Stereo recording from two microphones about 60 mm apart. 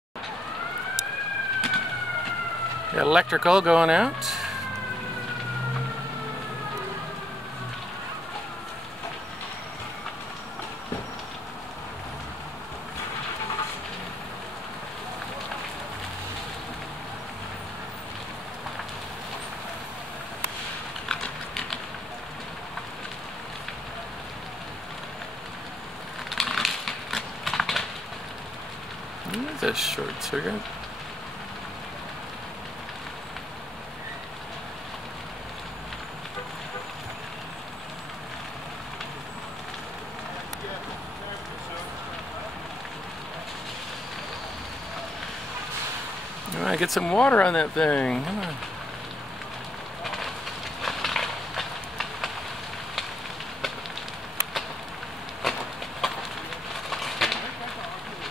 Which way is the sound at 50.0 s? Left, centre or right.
Centre.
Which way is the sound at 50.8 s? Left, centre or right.
Centre.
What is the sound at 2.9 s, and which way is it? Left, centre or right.
Speech, centre.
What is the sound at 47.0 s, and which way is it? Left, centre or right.
Speech, left.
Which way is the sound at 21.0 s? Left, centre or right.
Centre.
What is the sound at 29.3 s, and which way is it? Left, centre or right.
Speech, centre.